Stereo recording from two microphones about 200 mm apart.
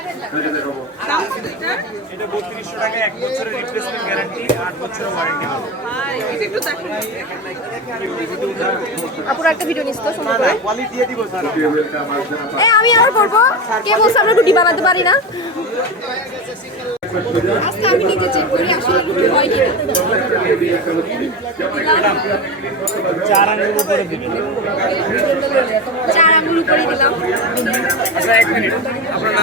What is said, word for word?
এটা বত্রিশশো টাকা, এক বছরের রিপ্লেসমেন্ট গ্যারান্টি, আট বছরের ওয়ারেন্টি হবে। আপুরা একটা ভিডিও নিস তো সুন্দর করে কোয়ালিটি দিয়ে দিব স্যার। এই আমি আর করব, কে বলছ আমরা রুটি বানাতে পারি না? আজকে আমি নিজে চেক করি আসলে রুটি হয় কিনা। চার আঙ্গুল উপরে দিবেন, চার আঙ্গুল উপরে দিলাম। আচ্ছা এক মিনিট, আপনারা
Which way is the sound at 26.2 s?
35° left (ahead or behind).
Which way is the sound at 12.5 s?
20° left (ahead or behind).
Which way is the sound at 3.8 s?
10° left (ahead or behind).